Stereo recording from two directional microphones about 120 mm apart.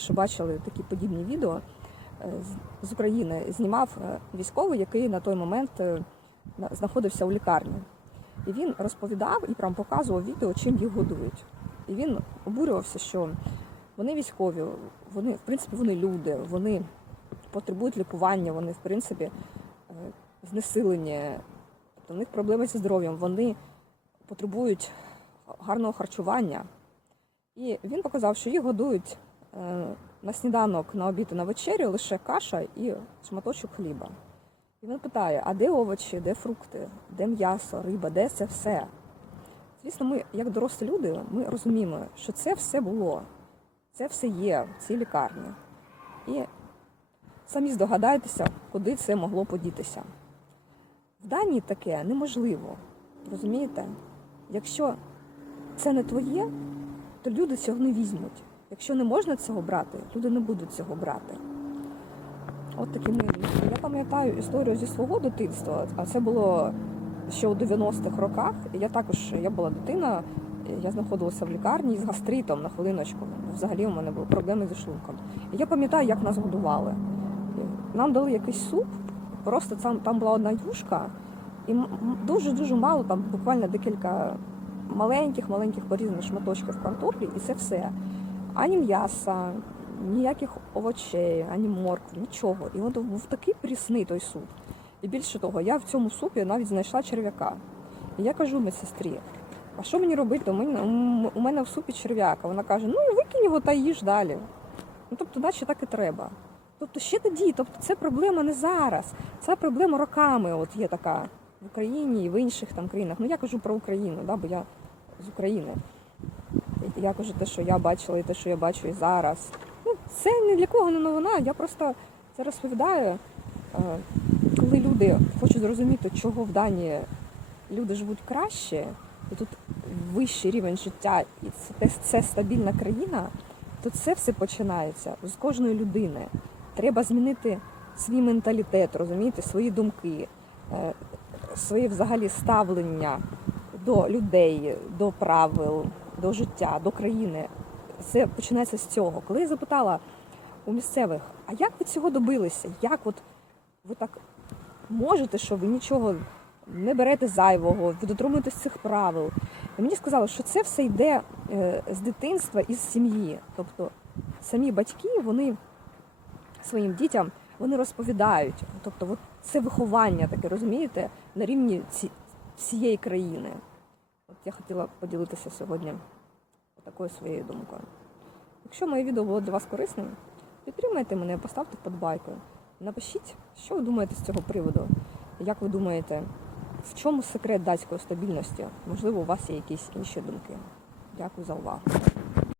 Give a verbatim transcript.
Бачили такі подібні відео з України. Знімав військовий, який на той момент знаходився у лікарні. І він розповідав і прям показував відео, чим їх годують. І він обурювався, що вони військові, вони, в принципі, вони люди, вони потребують лікування, вони, в принципі, знесилені, тобто у них проблеми зі здоров'ям, вони потребують гарного харчування. І він показав, що їх годують на сніданок, на обід і на вечерю лише каша і шматочок хліба. І він питає, а де овочі, де фрукти, де м'ясо, риба, де це все? Звісно, ми, як дорослі люди, ми розуміємо, що це все було, це все є в цій лікарні. І самі здогадайтеся, куди це могло подітися. В Данії таке неможливо, розумієте? Якщо це не твоє, то люди цього не візьмуть. Якщо не можна цього брати, люди не будуть цього брати. От такі ми. Я пам'ятаю історію зі свого дитинства, а це було ще у дев'яностих роках. Я також, я була дитина, я знаходилася в лікарні з гастритом на хвилиночку. Взагалі у мене були проблеми зі шлунком. І я пам'ятаю, як нас годували. Нам дали якийсь суп, просто там, там була одна юшка, і дуже-дуже мало, там буквально декілька маленьких-маленьких порізаних шматочків картоплі, і це все. Ані м'яса, ніяких овочей, ані моркви, нічого. І от був такий прісний той суп. І більше того, я в цьому супі навіть знайшла черв'яка. І я кажу медсестрі, а що мені робити? У мене в супі черв'як. А вона каже, ну викинь його та їж далі. Ну, тобто, наче так і треба. Тобто ще тоді, тобто це проблема не зараз, це проблема роками от є така в Україні і в інших там країнах. Ну я кажу про Україну, да, бо я з України. Я кажу те, що я бачила і те, що я бачу і зараз. Ну, це ні для кого не новина, я просто це розповідаю, коли люди хочуть зрозуміти, чого в Данії люди живуть краще, і тут вищий рівень життя, і це, це стабільна країна, то це все починається з кожної людини. Треба змінити свій менталітет, розумієте, свої думки, своє взагалі ставлення до людей, до правил, до життя, до країни. Це починається з цього. Коли я запитала у місцевих, а як ви цього добилися? Як от ви так можете, що ви нічого не берете зайвого, ви дотримуєтесь цих правил? І мені сказали, що це все йде з дитинства, із сім'ї. Тобто самі батьки, вони своїм дітям, вони розповідають. Тобто от це виховання таке, розумієте, на рівні всієї країни. От я хотіла поділитися сьогодні такою своєю думкою. Якщо моє відео було для вас корисним, підтримайте мене, поставте вподобайку. Напишіть, що ви думаєте з цього приводу. Як ви думаєте, в чому секрет датської стабільності? Можливо, у вас є якісь інші думки. Дякую за увагу.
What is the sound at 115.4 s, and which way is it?
Speech, 50° right (ahead or behind).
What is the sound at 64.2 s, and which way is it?
Speech, 55° right (ahead or behind).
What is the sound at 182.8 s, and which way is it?
Speech, 45° right (ahead or behind).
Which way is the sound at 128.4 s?
45° right (ahead or behind).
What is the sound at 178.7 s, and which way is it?
Speech, 50° right (ahead or behind).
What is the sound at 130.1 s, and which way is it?
Speech, 45° right (ahead or behind).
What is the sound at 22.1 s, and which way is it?
Speech, 50° right (ahead or behind).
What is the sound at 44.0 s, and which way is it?
Speech, 45° right (ahead or behind).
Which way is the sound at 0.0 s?
40° right (ahead or behind).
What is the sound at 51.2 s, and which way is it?
Speech, 45° right (ahead or behind).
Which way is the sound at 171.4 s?
45° right (ahead or behind).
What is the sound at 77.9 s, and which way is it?
Speech, 50° right (ahead or behind).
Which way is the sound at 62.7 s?
40° right (ahead or behind).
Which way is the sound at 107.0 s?
50° right (ahead or behind).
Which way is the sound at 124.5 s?
50° right (ahead or behind).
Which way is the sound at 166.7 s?
45° right (ahead or behind).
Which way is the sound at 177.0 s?
50° right (ahead or behind).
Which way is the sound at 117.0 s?
50° right (ahead or behind).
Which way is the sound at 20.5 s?
45° right (ahead or behind).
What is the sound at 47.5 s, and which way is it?
Speech, 45° right (ahead or behind).